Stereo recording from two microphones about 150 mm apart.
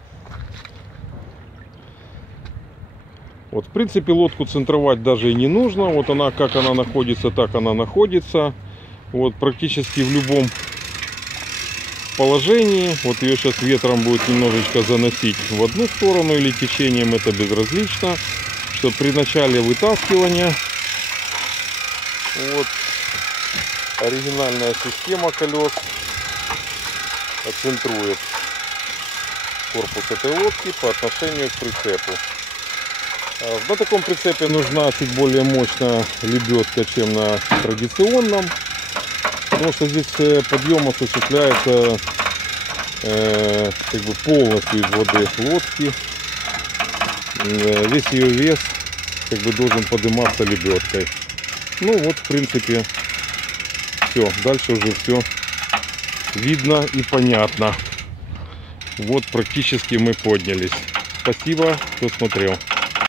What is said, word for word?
Вот, в принципе, лодку центровать даже и не нужно. Вот она, как она находится, так она находится. Вот, практически в любом положении. Вот ее сейчас ветром будет немножечко заносить в одну сторону или течением, это безразлично. Что при начале вытаскивания вот оригинальная система колес оцентрует корпус этой лодки по отношению к прицепу. На таком прицепе нужна чуть более мощная лебедка, чем на традиционном, потому что здесь подъем осуществляется э, как бы полностью из воды лодки. Весь ее вес как бы должен подниматься лебедкой. Ну вот, в принципе, все. Дальше уже все видно и понятно. Вот практически мы поднялись. Спасибо, кто смотрел.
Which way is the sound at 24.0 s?
25° left (ahead or behind).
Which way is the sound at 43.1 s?
25° left (ahead or behind).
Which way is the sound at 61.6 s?
5° left (ahead or behind).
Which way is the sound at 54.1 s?
15° left (ahead or behind).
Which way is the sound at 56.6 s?
20° left (ahead or behind).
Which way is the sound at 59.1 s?
10° left (ahead or behind).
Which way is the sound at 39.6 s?
20° left (ahead or behind).